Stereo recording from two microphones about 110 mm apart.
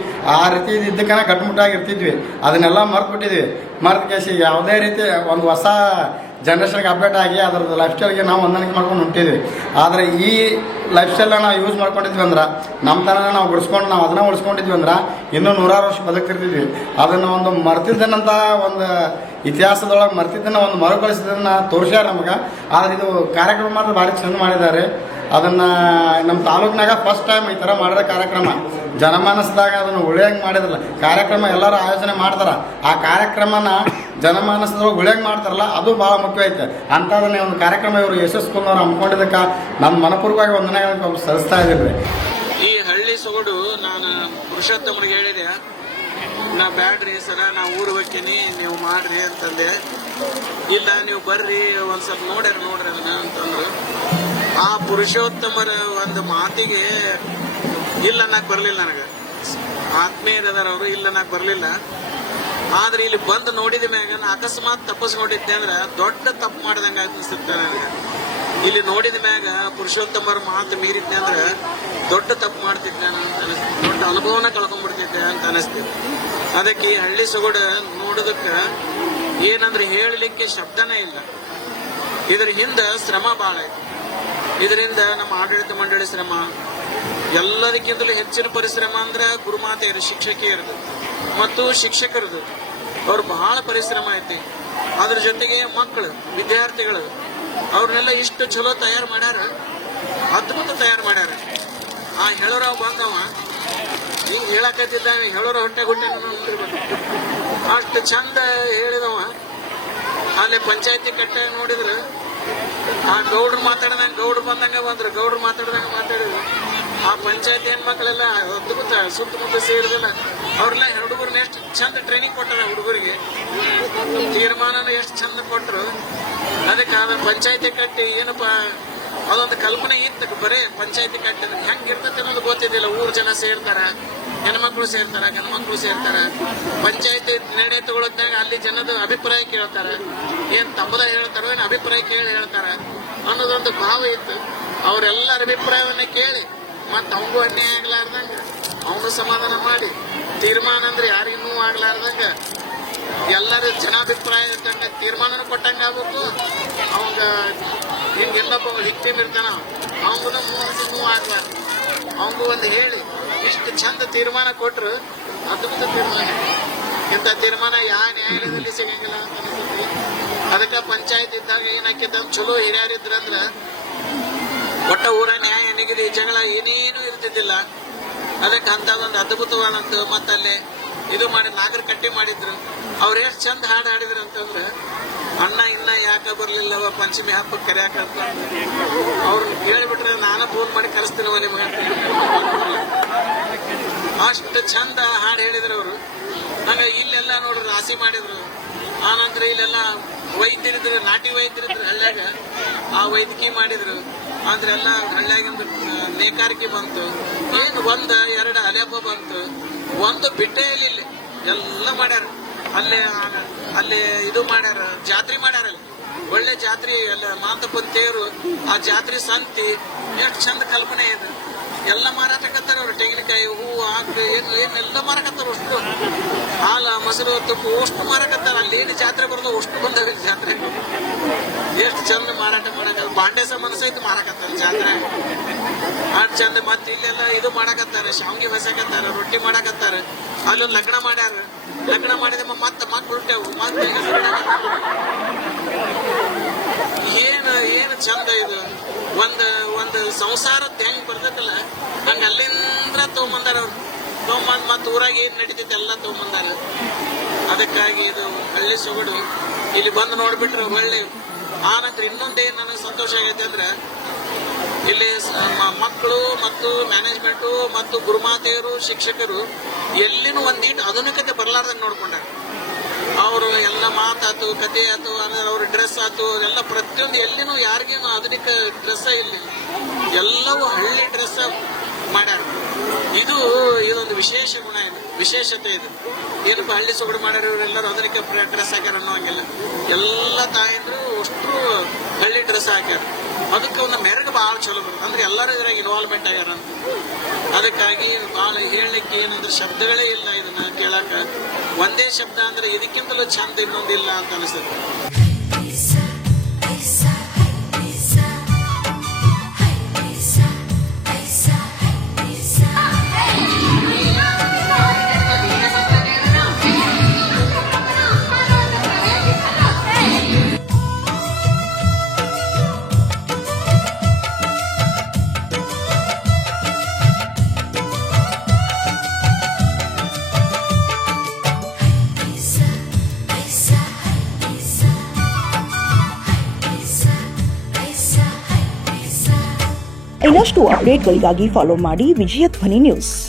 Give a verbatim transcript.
ಆ ರೀತಿ ಇದ್ದಕ್ಕನ ಗಟ್ಟುಮುಟ್ಟಾಗಿ ಇರ್ತಿದ್ವಿ. ಅದನ್ನೆಲ್ಲ ಮರ್ತು ಬಿಟ್ಟಿದ್ವಿ. ಮರ್ತು ಕೇಸಿ ಯಾವುದೇ ರೀತಿ ಒಂದು ಹೊಸ ಜನ್ರೇಷನ್ಗೆ ಅಪ್ಡೇಟ್ ಆಗಿ ಅದ್ರದ್ದು ಲೈಫ್ ಸ್ಟೈಲ್ಗೆ ನಾವು ಹೊಂದಾಣಿಕೆ ಮಾಡ್ಕೊಂಡು ಹೊಂಟಿದ್ವಿ. ಆದರೆ ಈ ಲೈಫ್ ಸ್ಟೈಲ್ನ ನಾವು ಯೂಸ್ ಮಾಡ್ಕೊಂಡಿದ್ವಿ ಅಂದ್ರೆ ನಮ್ಮ ತನಕ ನಾವು ಉಳಿಸ್ಕೊಂಡು ನಾವು ಅದನ್ನ ಉಳಿಸ್ಕೊಂಡಿದ್ವಿ ಅಂದ್ರೆ ಇನ್ನೂ ನೂರಾರು ವರ್ಷ ಬದುಕ್ತಿರ್ತಿದ್ವಿ. ಅದನ್ನು ಒಂದು ಮರ್ತಿದ್ದನಂತ ಒಂದು ಇತಿಹಾಸದೊಳಗೆ ಮರ್ತಿದ್ದನ್ನು ಒಂದು ಮರುಕಳಿಸಿದ್ದನ್ನು ತೋರಿಸ್ಯಾರ ನಮಗೆ. ಆದರೆ ಇದು ಕಾರ್ಯಕ್ರಮ ಮಾತ್ರ ಭಾರಿ ಚಂದ ಮಾಡಿದ್ದಾರೆ. ಅದನ್ನು ನಮ್ಮ ತಾಲೂಕಿನಾಗ ಫಸ್ಟ್ ಟೈಮ್ ಈ ಥರ ಮಾಡಿರೋ ಕಾರ್ಯಕ್ರಮ ಜನಮಾನಸದಾಗ ಅದನ್ನು ಉಳಿಯಂಗೆ ಮಾಡಿದ್ರಲ್ಲ. ಕಾರ್ಯಕ್ರಮ ಎಲ್ಲರೂ ಆಯೋಜನೆ ಮಾಡ್ತಾರೆ, ಆ ಕಾರ್ಯಕ್ರಮನ ಜನಮಾನಸದೊಳಗೆ ಉಳಿಯಂಗೆ ಮಾಡ್ತಾರಲ್ಲ, ಅದು ಭಾಳ ಮುಖ್ಯ ಐತೆ. ಅಂಥದನ್ನೇ ಒಂದು ಕಾರ್ಯಕ್ರಮ ಇವರು ಯಶಸ್ವಿನವ್ರು ಹಮ್ಮಿಕೊಂಡಿದ್ದಕ್ಕೆ ನಮ್ಮ ಮನಪೂರ್ವಕವಾಗಿ ವಂದನೆಗಳನ್ನು ಸಲ್ಲಿಸ್ತಾ ಇದ್ದೀವಿ. ಈ ಹಳ್ಳಿ ಸೊಗಡು ನಾನು ಪುರುಷೋತ್ತಮರಿಗೆ ಹೇಳಿದೆ, ನಾ ಬ್ಯಾಡ್ರಿ ಸರ ನಾ ಊರು ಹೋಗ್ತೀನಿ ನೀವು ಮಾಡ್ರಿ ಅಂತಂದೆ. ಇಲ್ಲ ನೀವು ಬರ್ರಿ ಒಂದ್ಸಲ ನೋಡ್ಯಾರ ನೋಡ್ರಿ ಅದನ್ನ ಅಂತಂದ್ರು. ಆ ಪುರುಷೋತ್ತಮರ ಒಂದು ಮಾತಿಗೆ ಇಲ್ಲ ನಾಕ್ ಬರ್ಲಿಲ್ಲ, ನನಗೆ ಆತ್ಮೀಯರದಾರ ಅವರು, ಇಲ್ಲ ನಾಕ್ ಬರ್ಲಿಲ್ಲ. ಆದ್ರೆ ಇಲ್ಲಿ ಬಂದು ನೋಡಿದ ಮ್ಯಾಗ ಅಕಸ್ಮಾತ್ ತಪಸ್ ನೋಡಿದ್ದೆ ಅಂದ್ರೆ ದೊಡ್ಡ ತಪ್ಪು ಮಾಡಿದಂಗ ಅನಿಸುತ್ತೆ ನನಗೆ. ಇಲ್ಲಿ ನೋಡಿದ ಮ್ಯಾಗ ಪುರುಷೋತ್ತಮರ ಮಾತು ಮೀರಿದ್ದೆ ಅಂದ್ರೆ ದೊಡ್ಡ ತಪ್ಪು ಮಾಡ್ತಿದ್ದೆ ಅಂತ ಅನಿಸ್ತಿದ್ದೆ, ದೊಡ್ಡ ಅನುಭವನ ಕಳ್ಕೊಂಡ್ಬಿಡ್ತಿದ್ದೆ ಅಂತ ಅನಿಸ್ತಿದ್ದೆ. ಅದಕ್ಕೆ ಈ ಹಳ್ಳಿ ಸೊಗಡ ನೋಡೋದಕ್ಕ ಏನಂದ್ರೆ ಹೇಳಲಿಕ್ಕೆ ಶಬ್ದನೇ ಇಲ್ಲ. ಇದ್ರ ಹಿಂದ ಶ್ರಮ ಬಾಳ ಐತಿ. ಇದರಿಂದ ನಮ್ಮ ಆಡಳಿತ ಮಂಡಳಿ ಶ್ರಮ, ಎಲ್ಲದಕ್ಕಿಂತಲೂ ಹೆಚ್ಚಿನ ಪರಿಶ್ರಮ ಅಂದ್ರೆ ಗುರುಮಾತೆಯರು ಶಿಕ್ಷಕಿಯರದು ಮತ್ತು ಶಿಕ್ಷಕರದು. ಅವ್ರು ಬಹಳ ಪರಿಶ್ರಮ ಐತಿ. ಅದ್ರ ಜೊತೆಗೆ ಮಕ್ಕಳು ವಿದ್ಯಾರ್ಥಿಗಳು ಅವ್ರನ್ನೆಲ್ಲ ಇಷ್ಟು ಚಲೋ ತಯಾರು ಮಾಡ್ಯಾರ, ಅದ್ಭುತ ತಯಾರು ಮಾಡ್ಯಾರ. ಆ ಹೇಳೋರಾವ್ ಬಂದವ ಹಿಂಗ್ ಹೇಳಕತ್ತಿದ್ದ, ಹೇಳೋರ ಹೊಟ್ಟೆ ಗುಟ್ಟೆ ಅಷ್ಟು ಚಂದ ಹೇಳಿದವ. ಅಲ್ಲಿ ಪಂಚಾಯತಿ ಕಟ್ಟೆ ನೋಡಿದ್ರು, ಆ ಗೌಡ್ರು ಮಾತಾಡ್ದಂಗ ಗೌಡ್ರು ಬಂದಂಗ ಬಂದ್ರು, ಗೌಡ್ರು ಮಾತಾಡ್ದಂಗ ಮಾತಾಡಿದ್ರು. ಆ ಪಂಚಾಯತಿ ಹೆಣ್ಮಕ್ಳೆಲ್ಲ ಅದ್ಭುತ ಸುತ್ತಮುತ್ತ ಸೇರಿದಿಲ್ಲ. ಅವ್ರೆಲ್ಲ ಹುಡುಗರ್ನ ಎಷ್ಟು ಚಂದ ಟ್ರೈನಿಂಗ್ ಕೊಟ್ಟಾರ, ಹುಡುಗರಿಗೆ ತೀರ್ಮಾನನ ಎಷ್ಟು ಚಂದ ಕೊಟ್ರು. ಅದಕ್ಕೆ ಅದ ಪಂಚಾಯತಿ ಕಟ್ಟಿ ಏನಪ್ಪಾ ಅದೊಂದು ಕಲ್ಪನೆ ಇತ್ತು, ಬರೀ ಪಂಚಾಯತಿ ಕಟ್ಟಿ ಹೆಂಗ್ ಇರ್ತೈತೆ ಅನ್ನೋದು ಗೊತ್ತಿದ್ದಿಲ್ಲ. ಊರ್ ಜನ ಸೇರ್ತಾರ, ಹೆಣ್ಮಕ್ಳು ಸೇರ್ತಾರ, ಗಂಡ್ಮಕ್ಳು ಸೇರ್ತಾರ. ಪಂಚಾಯತಿ ನಿರ್ಣಯ ತಗೊಳತ್ನಾಗ ಅಲ್ಲಿ ಜನದ ಅಭಿಪ್ರಾಯ ಕೇಳ್ತಾರ, ಏನ್ ತಮ್ಮದ ಹೇಳ್ತಾರೋ ಏನ್ ಅಭಿಪ್ರಾಯ ಕೇಳಿ ಹೇಳ್ತಾರ ಅನ್ನೋದೊಂದು ಭಾವ ಇತ್ತು. ಅವರೆಲ್ಲರ ಅಭಿಪ್ರಾಯವನ್ನ ಕೇಳಿ ಮತ್ತ ಅವಂಗೂ ಅನ್ಯಾಯ ಆಗ್ಲಾರ್ದಂಗ ಅವನು ಸಮಾಧಾನ ಮಾಡಿ ತೀರ್ಮಾನ ಅಂದ್ರೆ ಯಾರಿಗೂ ಆಗ್ಲಾರ್ದಂಗ ಎಲ್ಲರ ಜನಾಭಿಪ್ರಾಯ ಇರ್ತಂಗ ತೀರ್ಮಾನ ಕೊಟ್ಟಂಗ ಆಗ್ಬೇಕು. ಅವಂಗ ಹಿಂಗ ಎಲ್ಲೊಬ್ಬ ಹಿಟ್ಟಿಮ್ ಇರ್ತಾನ, ಅವಂಗೂ ಮೂವ್ ಆಗ್ಲಾರ್ದು ಅವಂಗೂ ಒಂದು ಹೇಳಿ ಇಷ್ಟು ಚಂದ ತೀರ್ಮಾನ ಕೊಟ್ರು. ಅದ್ಭುತ ತೀರ್ಮಾನ. ಇಂಥ ತೀರ್ಮಾನ ಯಾವ ನ್ಯಾಯಾಲಯದಲ್ಲಿ ಸಿಗಂಗಿಲ್ಲ ಅಂತ ಅನಿಸುತ್ತೆ. ಅದಕ್ಕೆ ಪಂಚಾಯತ್ ಇದ್ದಾಗ ಏನಾಕಿದ್ದ ಚಲೋ ಹಿರಿಯರಿದ್ರಂದ್ರ ಒಟ್ಟ ಊರ ನ್ಯಾಯ ನಿಗದಿ ಜಗಳ ಏನೇನು ಇರ್ತಿದ್ದಿಲ್ಲ. ಅದಕ್ಕೆ ಅಂತದೊಂದು ಅದ್ಭುತವಾದಂತ ಮತ್ತಲ್ಲಿ ಇದು ಮಾಡಿ ನಾಗರ ಕಟ್ಟಿ ಮಾಡಿದ್ರು. ಅವ್ರು ಎಷ್ಟು ಚಂದ ಹಾಡು ಹಾಡಿದ್ರು ಅಂತಂದ್ರೆ, ಅಣ್ಣ ಇನ್ನ ಯಾಕ ಬರ್ಲಿಲ್ಲವ ಪಂಚಮಿ ಹಬ್ಬ ಕರೆಯಾಕ ಅವ್ರನ್ನ ಕೇಳಿಬಿಟ್ರೆ ನಾನು ಫೋನ್ ಮಾಡಿ ಕಳಿಸ್ತೀನವ ನಿಮ್ಗೆ. ಅಷ್ಟು ಚಂದ ಹಾಡು ಹೇಳಿದ್ರು ಅವರು. ಹಂಗ ಇಲ್ಲೆಲ್ಲ ನೋಡ್ರಿ ರಾಶಿ ಮಾಡಿದ್ರು. ಆನಂತರ ಇಲ್ಲೆಲ್ಲ ವೈದ್ಯರಿದ್ರು, ನಾಟಿ ವೈದ್ಯರಿದ್ರು ಹಳ್ಳ್ಯಾಗ, ಆ ವೈದ್ಯಕೀಯ ಮಾಡಿದ್ರು. ಅಂದ್ರೆ ಎಲ್ಲ ಹಳ್ಳ್ಯಾಗಿಂದ ನೇಕಾರಿಕೆ ಬಂತು. ಏನ್ ಒಂದ ಎರಡು ಅಲೆಬ್ಬ ಬಂತು, ಒಂದು ಬಿಟ್ಟೇ ಇಲ್ಲ. ಇಲ್ಲಿ ಎಲ್ಲ ಮಾಡ್ಯಾರ. ಅಲ್ಲೇ ಅಲ್ಲಿ ಇದು ಮಾಡ್ಯಾರ, ಜಾತ್ರೆ ಮಾಡ್ಯಾರ. ಅಲ್ಲಿ ಒಳ್ಳೆ ಜಾತ್ರೆ, ಎಲ್ಲ ಮಾತಪ್ಪನ ತೇರು, ಆ ಜಾತ್ರೆ ಸಂತಿ ಎಷ್ಟು ಚಂದ ಕಲ್ಪನೆ ಇದೆ. ಎಲ್ಲ ಮಾರಾಟಕತ್ತಾರ ಅವ್ರು. ತೆಂಗಿನಕಾಯಿ, ಹೂವು, ಆಕಳು, ಏನು ಏನೆಲ್ಲ ಮಾರಕತ್ತಾರ. ಅಷ್ಟು ಹಾಲ, ಮೊಸರು, ತುಪ್ಪ ಅಷ್ಟು ಮಾರಕತ್ತಾರ. ಅಲ್ಲಿ ಏನು ಜಾತ್ರೆ ಬರೋದು ಅಷ್ಟು ಬಂದಾಗ ಜಾತ್ರೆ ಎಷ್ಟು ಚಂದ ಮಾರಾಟ ಮಾಡಕ. ಬಾಂಡೆ ಸಾಮಾನು ಸಹಿತ ಮಾರಕತ್ತಾರ ಜಾತ್ರೆ ಅಷ್ಟು ಚಂದ. ಮತ್ತೆ ಇಲ್ಲೆಲ್ಲ ಇದು ಮಾಡಕತ್ತಾರ, ಶಾವಿಗೆ ಬಸಕತ್ತಾರ, ರೊಟ್ಟಿ ಮಾಡಕತ್ತಾರ. ಅಲ್ಲೊಂದು ಲಗ್ನ ಮಾಡ್ಯಾರ. ಲಗ್ನ ಮಾಡಿದ ಮತ್ತೆ ಮಕ್ಳು ಹುಟ್ಟೆವು. ಮತ್ತೆ ಏನು ಏನು ಚಂದ ಇದು. ಒಂದ್ ಒಂದು ಸಂಸಾರದ ಹೆಂಗ್ ಬರ್ತೈತಲ್ಲ ಹಂಗ ಅಲ್ಲಿಂದ ತಗೊಂಬಂದಾರ ಅವ್ರು. ತಗೊಂಬಂದ್ ಮತ್ ಊರಾಗ ಏನ್ ನಡೀತೈತೆ ಎಲ್ಲ ತಗೊಂಬಂದಾರ. ಅದಕ್ಕಾಗಿ ಇದು ಹಳ್ಳಿ ಸೊಗಡು. ಇಲ್ಲಿ ಬಂದು ನೋಡ್ಬಿಟ್ರೆ ಒಳ್ಳೆ. ಆನಂತರ ಇನ್ನೊಂದೇನ್ ನನಗೆ ಸಂತೋಷ ಆಗೈತೆ ಅಂದ್ರೆ, ಇಲ್ಲಿ ಮಕ್ಕಳು ಮತ್ತು ಮ್ಯಾನೇಜ್ಮೆಂಟು ಮತ್ತು ಗುರುಮಾತೆಯರು, ಶಿಕ್ಷಕರು ಎಲ್ಲಿನೂ ಒಂದೀಟು ಆಧುನಿಕತೆ ಬರ್ಲಾರ್ದಂಗೆ ನೋಡ್ಕೊಂಡಾರ. ಅವರು ಎಲ್ಲ ಮಾತಾತು, ಕತೆ ಆತು, ಅಂದ್ರೆ ಅವ್ರ ಡ್ರೆಸ್ ಆತು, ಎಲ್ಲ ಪ್ರತಿಯೊಂದು ಎಲ್ಲಿನೂ ಯಾರಿಗೇನು ಆಧುನಿಕ ಡ್ರೆಸ್ ಇಲ್ಲ. ಎಲ್ಲವೂ ಹಳ್ಳಿ ಡ್ರೆಸ್ ಮಾಡ್ಯಾರ. ಇದು ಇದೊಂದು ವಿಶೇಷ ಗುಣ ಇದೆ, ವಿಶೇಷತೆ ಇದೆ. ಏನಪ್ಪ ಹಳ್ಳಿ ಸೊಗಡು ಮಾಡ್ಯಾರ ಇವರೆಲ್ಲರೂ ಆಧುನಿಕ ಡ್ರೆಸ್ ಹಾಕ್ಯಾರ ಅನ್ನೋಂಗಿಲ್ಲ. ಎಲ್ಲ ತಾಯಂದ್ರು ಅಷ್ಟು ಹಳ್ಳಿ ಡ್ರೆಸ್ ಹಾಕ್ಯಾರ. ಅದಕ್ಕೆ ಒಂದು ಮೆರಗು ಭಾಳ ಚಲೋ ಬರುತ್ತೆ. ಅಂದ್ರೆ ಎಲ್ಲರೂ ಇದ್ರಾಗ ಇನ್ವಾಲ್ವ್ಮೆಂಟ್ ಆಗ್ಯಾರ ಅಂತ. ಅದಕ್ಕಾಗಿ ಭಾಳ ಹೇಳಲಿಕ್ಕೆ ಏನಂದ್ರೆ ಶಬ್ದಗಳೇ ಇಲ್ಲ ಇದನ್ನ ಕೇಳಾಕ. ಒಂದೇ ಶಬ್ದ ಅಂದ್ರೆ ಇದಕ್ಕಿಂತಲೂ ಚಂದ ಇನ್ನೊಂದಿಲ್ಲ ಅಂತ ಅನಿಸುತ್ತೆ. ಇನ್ನಷ್ಟು ಅಪ್ಡೇಟ್ಗಳಿಗಾಗಿ ಫಾಲೋ ಮಾಡಿ ವಿಜಯ ಧ್ವನಿ ನ್ಯೂಸ್.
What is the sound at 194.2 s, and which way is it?
A man's voice, 35° left (ahead or behind).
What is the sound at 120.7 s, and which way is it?
Speech, 35° left (ahead or behind).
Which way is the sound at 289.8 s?
45° left (ahead or behind).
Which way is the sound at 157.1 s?
40° left (ahead or behind).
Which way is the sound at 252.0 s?
35° left (ahead or behind).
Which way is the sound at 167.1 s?
35° left (ahead or behind).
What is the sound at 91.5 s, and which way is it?
Speech, 35° left (ahead or behind).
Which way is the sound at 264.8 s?
35° left (ahead or behind).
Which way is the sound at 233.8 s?
35° left (ahead or behind).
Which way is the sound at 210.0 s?
35° left (ahead or behind).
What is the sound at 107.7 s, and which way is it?
Speech, 35° left (ahead or behind).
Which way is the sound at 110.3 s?
35° left (ahead or behind).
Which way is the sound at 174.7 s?
30° left (ahead or behind).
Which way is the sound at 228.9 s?
35° left (ahead or behind).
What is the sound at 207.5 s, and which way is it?
Speech, 35° left (ahead or behind).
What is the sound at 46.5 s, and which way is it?
A man's voice, 40° left (ahead or behind).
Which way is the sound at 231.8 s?
35° left (ahead or behind).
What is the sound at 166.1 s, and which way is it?
Speech, 55° left (ahead or behind).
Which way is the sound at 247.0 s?
40° left (ahead or behind).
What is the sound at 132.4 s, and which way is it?
Speech, 35° left (ahead or behind).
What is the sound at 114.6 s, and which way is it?
Speech, 35° left (ahead or behind).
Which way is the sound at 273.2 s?
35° left (ahead or behind).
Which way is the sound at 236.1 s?
35° left (ahead or behind).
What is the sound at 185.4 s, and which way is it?
A man's voice, 35° left (ahead or behind).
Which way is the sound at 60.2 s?
40° left (ahead or behind).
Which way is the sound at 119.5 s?
60° left (ahead or behind).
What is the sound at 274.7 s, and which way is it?
Speech, 35° left (ahead or behind).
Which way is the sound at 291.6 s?
40° left (ahead or behind).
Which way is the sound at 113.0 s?
35° left (ahead or behind).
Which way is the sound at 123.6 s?
50° left (ahead or behind).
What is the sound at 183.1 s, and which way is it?
A woman's voice, 35° left (ahead or behind).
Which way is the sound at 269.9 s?
40° left (ahead or behind).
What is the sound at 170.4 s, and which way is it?
Speech, 35° left (ahead or behind).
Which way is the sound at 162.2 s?
35° left (ahead or behind).